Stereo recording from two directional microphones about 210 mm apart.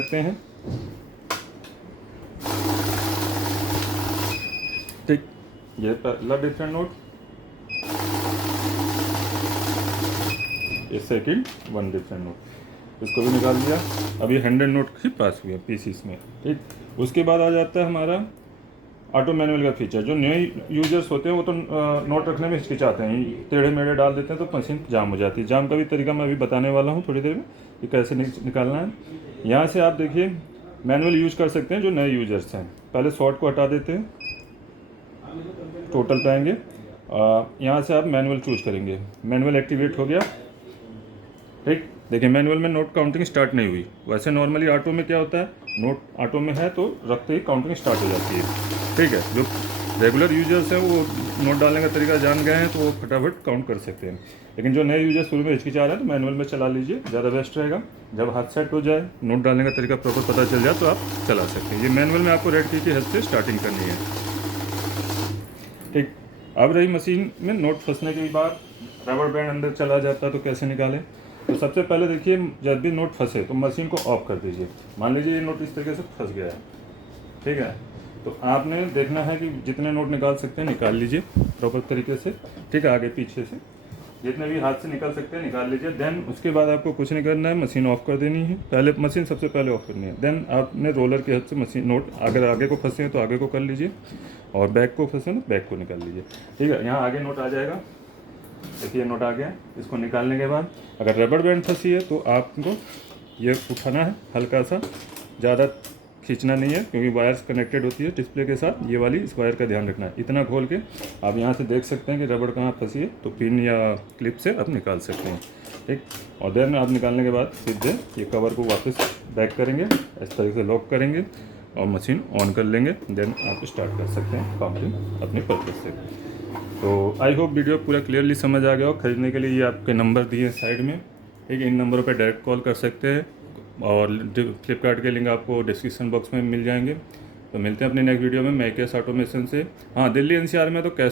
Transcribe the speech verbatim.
सकते हैं। ठीक, ये पहला डिफरेंट नोट, ये सेकंड वन डिफरेंट नोट, इसको भी निकाल दिया। अभी हंड्रेड नोट ही पास हुआ पीसीस में। ठीक, उसके बाद आ जाता है हमारा ऑटो मैनुअल का फीचर। जो नए यूजर्स होते हैं वो तो नोट रखने में हिचकिचाते हैं, टेढ़े मेढ़े डाल देते हैं तो मशीन जाम हो जाती है। जाम का भी तरीका मैं अभी बताने वाला हूँ थोड़ी देर में कि कैसे निकालना है। यहाँ से आप देखिए मैनुअल यूज कर सकते हैं जो नए यूजर्स हैं। पहले शॉर्ट को हटा देते हैं, टोटल पाएंगे, यहाँ से आप मैनुअल चूज करेंगे। मैनुअल एक्टिवेट हो गया। ठीक, देखिए मैनुअल में नोट काउंटिंग स्टार्ट नहीं हुई। वैसे नॉर्मली ऑटो में क्या होता है, नोट ऑटो में है तो रखते ही काउंटिंग स्टार्ट हो जाती है। ठीक है, जो रेगुलर यूजर्स हैं वो नोट डालने का तरीका जान गए हैं तो वो फटाफट काउंट कर सकते हैं। लेकिन जो नए यूजर्स शुरू में हिचकिचा रहे हैं तो मैनुअल में चला लीजिए, ज़्यादा बेस्ट रहेगा। जब हाथ सेट हो जाए, नोट डालने का तरीका प्रॉपर पता चल जाए तो आप चला सकते हैं। ये मैनुअल में आपको रेड की की हेल्प से स्टार्टिंग करनी है। ठीक, अब रही मशीन में नोट फंसने के बाद रबर बैंड अंदर चला जाता है तो कैसे निकालें। तो सबसे पहले देखिए जब भी नोट फंसे तो मशीन को ऑफ कर दीजिए। मान लीजिए ये नोट इस तरीके से फंस गया है। ठीक है, तो आपने देखना है कि जितने नोट निकाल सकते हैं निकाल लीजिए प्रॉपर तरीके से। ठीक है, आगे पीछे से जितने भी हाथ से निकाल सकते हैं निकाल लीजिए। देन उसके बाद आपको कुछ नहीं करना है, मशीन ऑफ कर देनी है। पहले मशीन सबसे पहले ऑफ करनी है। देन आपने रोलर की हेल्प से मशीन नोट अगर आगे को फंसे हैं तो आगे को कर लीजिए और बैक को फंसे तो बैक को निकाल लीजिए। ठीक है, यहाँ आगे नोट आ जाएगा। देखिए नोट आ गया। इसको निकालने के बाद अगर रबर बैंड फंसी है तो आपको ये उठाना है, हल्का सा, ज़्यादा खींचना नहीं है क्योंकि वायर्स कनेक्टेड होती है डिस्प्ले के साथ। ये वाली इस वायर का ध्यान रखना है। इतना खोल के आप यहाँ से देख सकते हैं कि रबड़ कहाँ फंसी है, तो पिन या क्लिप से आप निकाल सकते हैं। ठीक, और देन आप निकालने के बाद सीधे ये कवर को वापस बैक करेंगे, इस तरीके से लॉक करेंगे और मशीन ऑन कर लेंगे। देन आप स्टार्ट कर सकते हैं काउंटिंग अपने पर्पज से। तो आई होप वीडियो पूरा क्लियरली समझ आ गया हो। खरीदने के लिए ये आपके नंबर दिए हैं साइड में। ठीक, इन नंबरों पर डायरेक्ट कॉल कर सकते हैं और फ्लिपकार्ट के लिंक आपको डिस्क्रिप्शन बॉक्स में मिल जाएंगे। तो मिलते हैं अपने नेक्स्ट वीडियो में। मैं कैश ऑटोमेशन से। हाँ, दिल्ली एनसीआर में तो कैश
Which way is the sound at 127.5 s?
45° right (ahead or behind).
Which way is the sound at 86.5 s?
35° right (ahead or behind).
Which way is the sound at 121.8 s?
55° right (ahead or behind).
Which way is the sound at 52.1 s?
55° right (ahead or behind).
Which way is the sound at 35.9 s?
30° right (ahead or behind).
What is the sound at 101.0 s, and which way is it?
Speech, 35° right (ahead or behind).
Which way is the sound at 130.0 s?
45° right (ahead or behind).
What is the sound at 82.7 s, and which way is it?
Speech, 45° right (ahead or behind).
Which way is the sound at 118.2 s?
35° right (ahead or behind).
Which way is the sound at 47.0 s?
25° right (ahead or behind).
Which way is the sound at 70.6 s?
30° right (ahead or behind).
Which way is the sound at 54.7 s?
35° right (ahead or behind).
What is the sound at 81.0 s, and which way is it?
Speech, 40° right (ahead or behind).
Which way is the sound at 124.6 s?
20° right (ahead or behind).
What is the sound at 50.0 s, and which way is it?
Speech, 55° right (ahead or behind).